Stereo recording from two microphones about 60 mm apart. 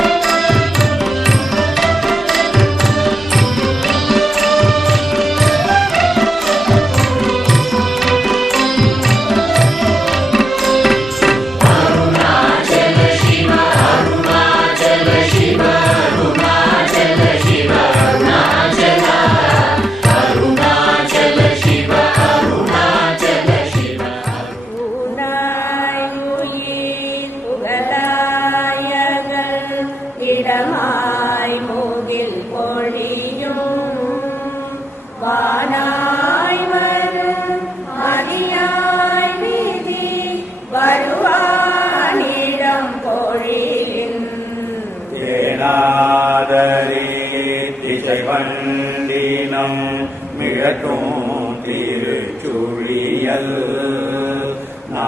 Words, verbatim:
வண்டினம் மிழட்டும் Tiruchuzhiyal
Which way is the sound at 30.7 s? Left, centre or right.
Left.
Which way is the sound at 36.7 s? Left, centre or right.
Left.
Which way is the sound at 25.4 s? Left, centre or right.
Left.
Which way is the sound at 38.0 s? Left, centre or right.
Left.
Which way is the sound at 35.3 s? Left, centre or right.
Left.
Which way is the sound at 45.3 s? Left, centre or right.
Right.